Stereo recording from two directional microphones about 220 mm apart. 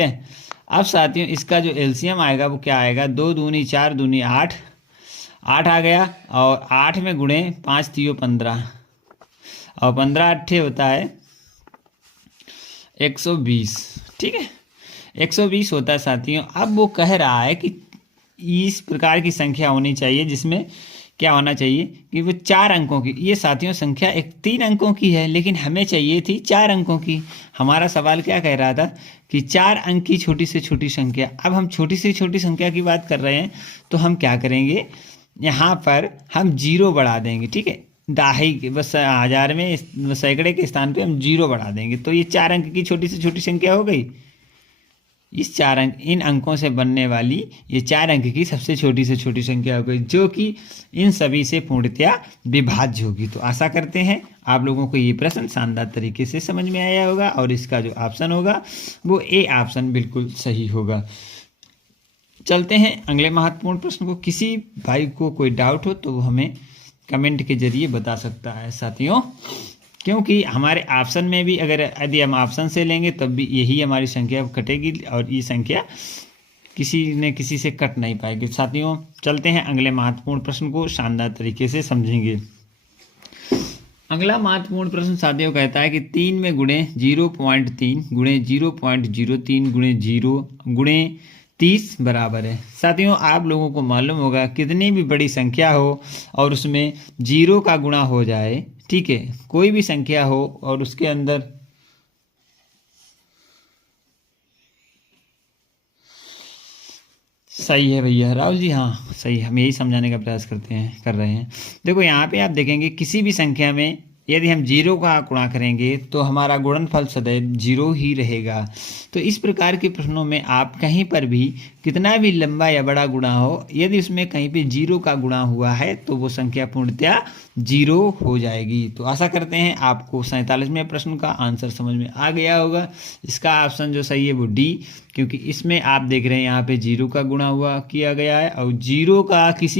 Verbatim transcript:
अब साथियों इसका जो एलसीएम आएगा वो क्या आएगा, दो दूनी चार दूनी आठ, आठ आ गया और आठ में गुणे पाँच तीयो पंद्रह और पंद्रह अट्ठे होता है एक सौ बीस। ठीक है, एक सौ बीस होता है साथियों। अब वो कह रहा है कि इस प्रकार की संख्या होनी चाहिए जिसमें क्या होना चाहिए कि वो चार अंकों की, ये साथियों संख्या एक तीन अंकों की है लेकिन हमें चाहिए थी चार अंकों की। हमारा सवाल क्या कह रहा था कि चार अंक की छोटी से छोटी संख्या। अब हम छोटी से छोटी संख्या की बात कर रहे हैं तो हम क्या करेंगे, यहाँ पर हम जीरो बढ़ा देंगे। ठीक है, दहाई के बस हज़ार में सैकड़े के स्थान पे हम जीरो बढ़ा देंगे तो ये चार अंक की छोटी से छोटी संख्या हो गई। इस चार अंक इन अंकों से बनने वाली ये चार अंक की सबसे छोटी से छोटी संख्या हो गई जो कि इन सभी से पूर्णतया विभाज्य होगी। तो आशा करते हैं आप लोगों को ये प्रश्न शानदार तरीके से समझ में आया होगा और इसका जो ऑप्शन होगा वो ए ऑप्शन बिल्कुल सही होगा। चलते हैं अगले महत्वपूर्ण प्रश्न को। किसी भाई को कोई डाउट हो तो वो हमें कमेंट के जरिए बता सकता है साथियों, क्योंकि हमारे ऑप्शन में भी अगर यदि हम ऑप्शन से लेंगे तब भी यही हमारी संख्या कटेगी और ये संख्या किसी न किसी से कट नहीं पाएगी। साथियों चलते हैं अगले महत्वपूर्ण प्रश्न को शानदार तरीके से समझेंगे। अगला महत्वपूर्ण प्रश्न साथियों कहता है कि तीन में गुणे जीरो पॉइंट तीन गुणे जीरो पॉइंट जीरो तीन गुणे जीरो गुणे तीस बराबर है। साथियों आप लोगों को मालूम होगा कितनी भी बड़ी संख्या हो और उसमें जीरो का गुणा हो जाए, ठीक है, कोई भी संख्या हो और उसके अंदर सही है भैया राहुल जी, हाँ सही, हम यही समझाने का प्रयास करते हैं कर रहे हैं। देखो यहाँ पे आप देखेंगे किसी भी संख्या में यदि हम जीरो का गुणा करेंगे तो हमारा गुणनफल सदैव जीरो ही रहेगा। तो इस प्रकार के प्रश्नों में आप कहीं पर भी कितना भी लंबा या बड़ा गुणा हो, यदि उसमें कहीं पे जीरो का गुणा हुआ है तो वो संख्या पूर्णतया जीरो हो जाएगी। तो आशा करते हैं आपको सैंतालीसवें प्रश्न का आंसर समझ में आ गया होगा। इसका ऑप्शन जो सही है वो डी, क्योंकि इसमें आप देख रहे हैं यहाँ पे जीरो का गुणा हुआ किया गया है और जीरो का किसी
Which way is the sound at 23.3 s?
35° left (ahead or behind).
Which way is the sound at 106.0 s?
20° left (ahead or behind).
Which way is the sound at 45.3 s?
35° left (ahead or behind).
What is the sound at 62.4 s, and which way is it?
Speech, 30° left (ahead or behind).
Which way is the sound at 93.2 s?
40° left (ahead or behind).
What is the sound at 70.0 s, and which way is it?
Speech, 35° left (ahead or behind).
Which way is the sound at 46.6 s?
35° left (ahead or behind).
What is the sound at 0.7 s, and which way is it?
Speech, 30° left (ahead or behind).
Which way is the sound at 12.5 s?
30° left (ahead or behind).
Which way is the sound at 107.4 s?
25° left (ahead or behind).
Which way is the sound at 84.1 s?
35° left (ahead or behind).